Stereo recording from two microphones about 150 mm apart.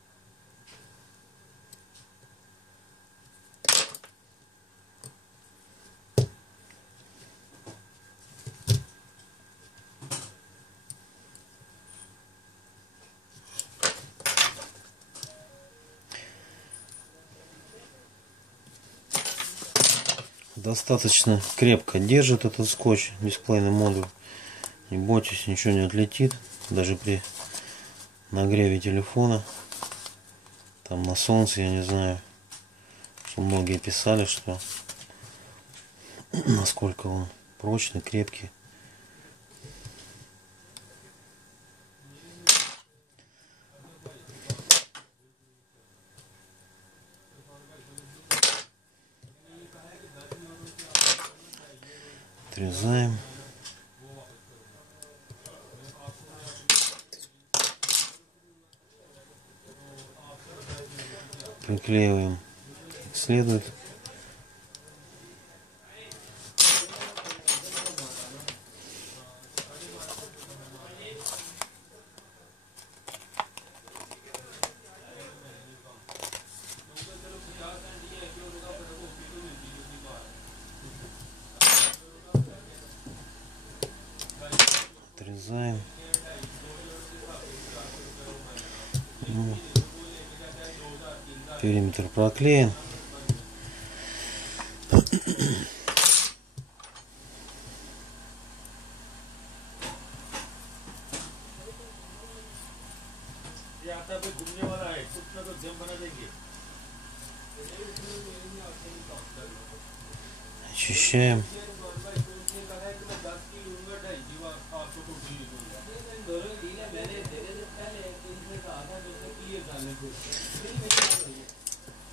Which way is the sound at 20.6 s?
65° right (ahead or behind).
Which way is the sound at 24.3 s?
60° right (ahead or behind).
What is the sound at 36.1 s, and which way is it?
Speech, 65° right (ahead or behind).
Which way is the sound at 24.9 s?
60° right (ahead or behind).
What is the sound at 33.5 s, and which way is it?
Speech, 65° right (ahead or behind).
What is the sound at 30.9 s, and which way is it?
Speech, 65° right (ahead or behind).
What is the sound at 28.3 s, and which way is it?
Speech, 60° right (ahead or behind).